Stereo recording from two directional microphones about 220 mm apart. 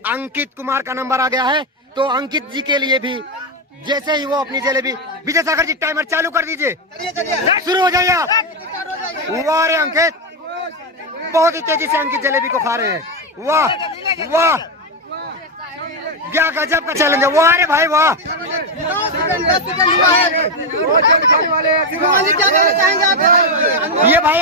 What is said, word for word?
अंकित कुमार का नंबर आ गया है, तो अंकित जी के लिए भी जैसे ही वो अपनी जलेबी, विजय सागर जी टाइमर चालू कर दीजिए, शुरू हो जाइए। वाह रे अंकित, बहुत ही तेजी से अंकित जलेबी को खा रहे हैं। वाह वाह, क्या गजब का चैलेंज है। वाह रे भाई वाह। ये भाई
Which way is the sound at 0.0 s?
10° right (ahead or behind).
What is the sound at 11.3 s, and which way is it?
A man's voice, 15° right (ahead or behind).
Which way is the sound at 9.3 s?
15° right (ahead or behind).